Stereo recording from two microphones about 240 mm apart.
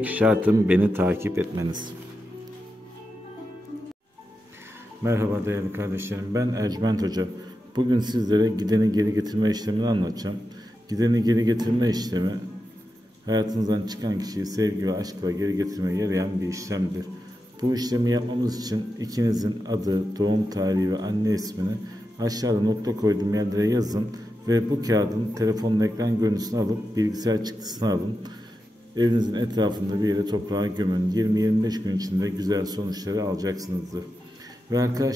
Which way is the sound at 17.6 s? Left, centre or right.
Centre.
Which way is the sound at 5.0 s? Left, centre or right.
Centre.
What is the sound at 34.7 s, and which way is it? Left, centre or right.
A man's voice, centre.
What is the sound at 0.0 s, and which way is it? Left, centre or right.
Speech, centre.